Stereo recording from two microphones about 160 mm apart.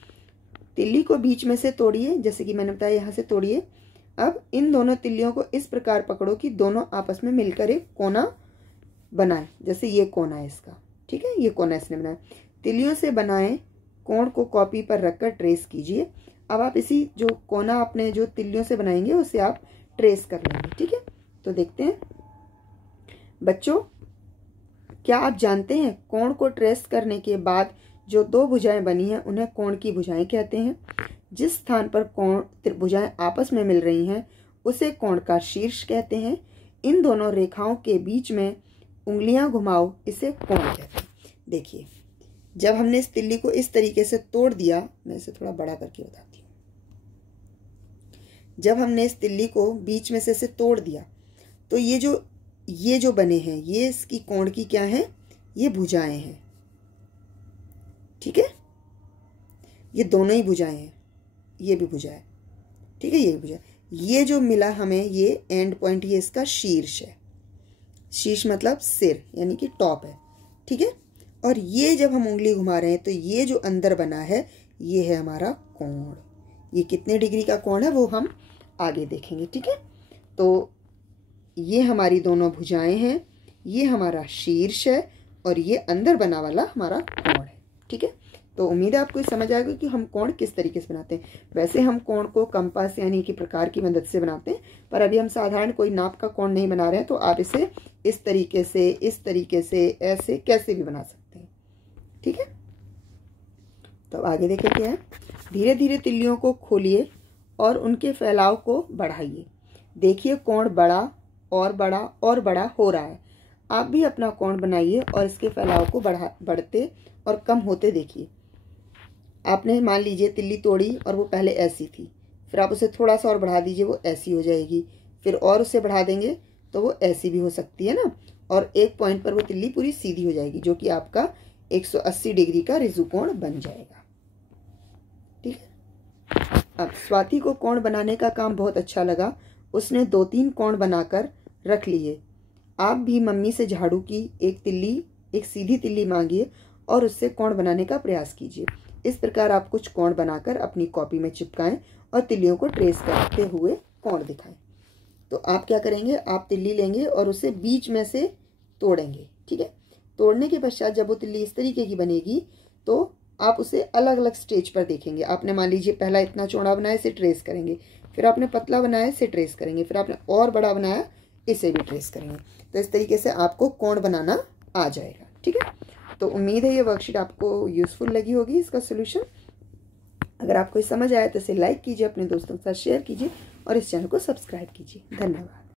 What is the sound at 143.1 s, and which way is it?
Speech, 30° left (ahead or behind).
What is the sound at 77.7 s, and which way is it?
Speech, 25° left (ahead or behind).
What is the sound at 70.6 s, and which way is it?
Speech, 40° left (ahead or behind).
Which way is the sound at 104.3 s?
20° left (ahead or behind).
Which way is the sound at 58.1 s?
45° left (ahead or behind).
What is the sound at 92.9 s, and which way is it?
Speech, 15° left (ahead or behind).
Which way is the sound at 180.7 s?
10° left (ahead or behind).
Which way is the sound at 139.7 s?
10° left (ahead or behind).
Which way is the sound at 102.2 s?
15° left (ahead or behind).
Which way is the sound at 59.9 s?
45° left (ahead or behind).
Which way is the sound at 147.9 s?
35° left (ahead or behind).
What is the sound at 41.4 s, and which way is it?
Speech, 35° left (ahead or behind).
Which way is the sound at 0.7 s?
15° left (ahead or behind).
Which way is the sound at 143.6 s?
10° left (ahead or behind).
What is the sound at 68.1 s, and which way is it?
A woman's voice, 45° left (ahead or behind).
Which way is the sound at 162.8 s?
25° left (ahead or behind).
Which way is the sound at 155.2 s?
35° left (ahead or behind).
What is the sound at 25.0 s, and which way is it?
Speech, 10° left (ahead or behind).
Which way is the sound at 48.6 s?
45° left (ahead or behind).